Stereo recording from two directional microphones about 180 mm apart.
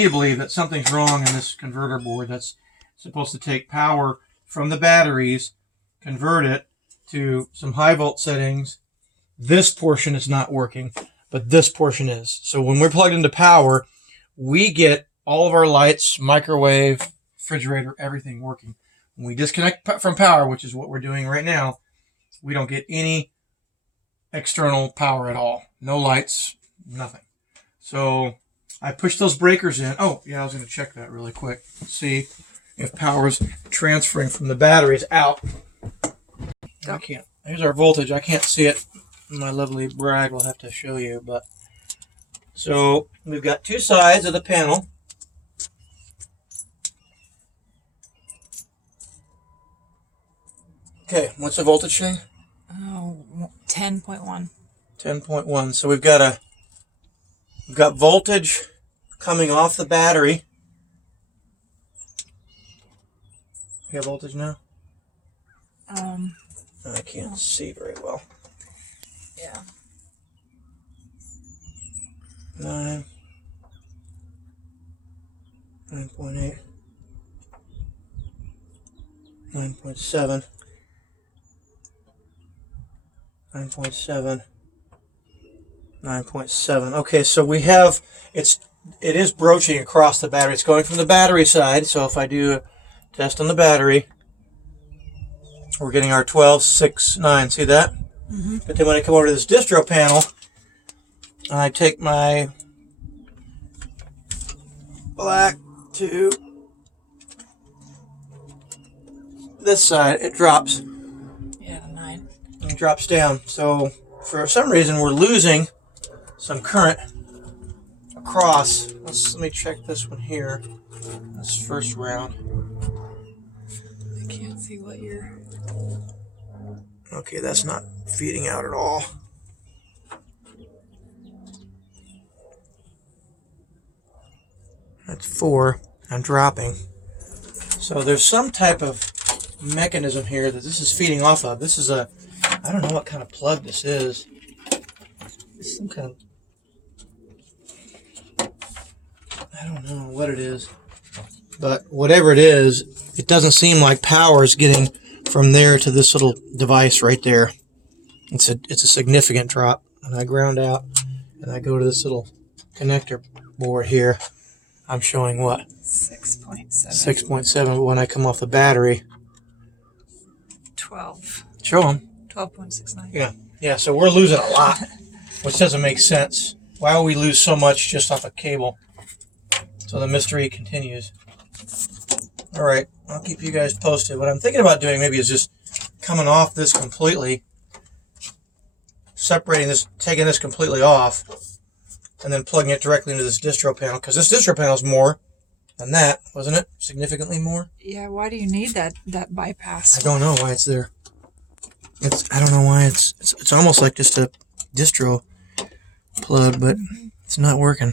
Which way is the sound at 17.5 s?
15° right (ahead or behind).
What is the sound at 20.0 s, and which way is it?
Speech, 15° right (ahead or behind).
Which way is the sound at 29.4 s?
5° right (ahead or behind).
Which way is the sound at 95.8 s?
15° right (ahead or behind).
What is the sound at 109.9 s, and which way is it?
Speech, 10° right (ahead or behind).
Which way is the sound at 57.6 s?
15° right (ahead or behind).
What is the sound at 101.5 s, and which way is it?
Speech, 10° right (ahead or behind).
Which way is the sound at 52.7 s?
35° right (ahead or behind).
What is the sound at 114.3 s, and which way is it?
Speech, 10° right (ahead or behind).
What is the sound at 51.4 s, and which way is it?
Speech, 15° right (ahead or behind).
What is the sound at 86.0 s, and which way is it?
A man's voice, 5° right (ahead or behind).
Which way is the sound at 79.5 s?
45° right (ahead or behind).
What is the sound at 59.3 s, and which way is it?
Speech, 10° right (ahead or behind).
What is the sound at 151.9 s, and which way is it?
A man's voice, 40° right (ahead or behind).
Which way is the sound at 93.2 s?
5° right (ahead or behind).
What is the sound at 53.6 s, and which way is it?
A woman's voice, 35° right (ahead or behind).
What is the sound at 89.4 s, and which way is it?
A man's voice, 10° right (ahead or behind).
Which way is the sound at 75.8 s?
30° right (ahead or behind).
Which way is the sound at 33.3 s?
15° right (ahead or behind).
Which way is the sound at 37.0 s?
45° right (ahead or behind).